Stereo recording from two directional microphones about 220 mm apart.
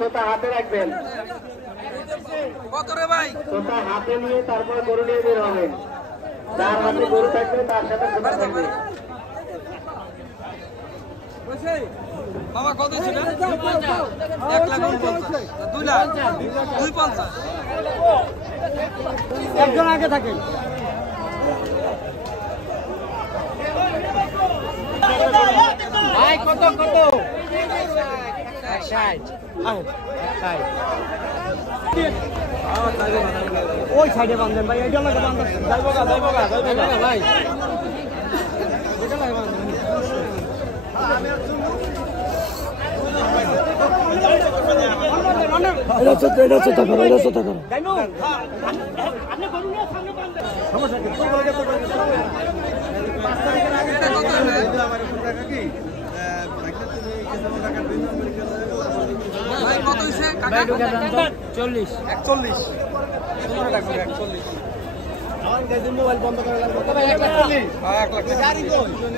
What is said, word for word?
তোতা হাতে রাখবেন কত রে ভাই তোতা হাতে নিয়ে তারপর গরু নিয়ে বের হবেন যার হাতে গরু থাকবে তার সাথে তোতা থাকবে বসে বাবা কত ছিল এক লাখ পঞ্চাশ দুই লাখ দুই পঞ্চাশ একজন আগে থাকেন ভাই কত কত ষাট ওই সাইডে বাঁধেন ভাই এইটা লাগে বাঁধেন যাইবো গা যাইবো গা যাইবো গা ভাই এটা লাগে বাঁধেন এটা তো এটা তো টাকা এটা তো টাকা গাইনো আপনি গরু নিয়ে সামনে বাঁধেন সমস্যা কি তোর বলে তো পাঁচ তারিখের আগে কত না আমার টাকা কি ভাই কত হইছে কাকা চল্লিশ একচল্লিশ পনেরো টাকা একচল্লিশ আমার গাইতে মোবাইল বন্ধ করে লাগবে কত এক লাখ চল্লিশ হ্যাঁ এক লাখ গাড়ি কই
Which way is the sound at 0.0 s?
Centre (ahead or behind).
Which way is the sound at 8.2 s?
10° left (ahead or behind).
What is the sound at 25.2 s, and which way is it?
Chatter, 30° left (ahead or behind).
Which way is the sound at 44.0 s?
40° left (ahead or behind).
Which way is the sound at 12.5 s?
20° left (ahead or behind).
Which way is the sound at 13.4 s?
Centre (ahead or behind).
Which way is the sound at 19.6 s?
Centre (ahead or behind).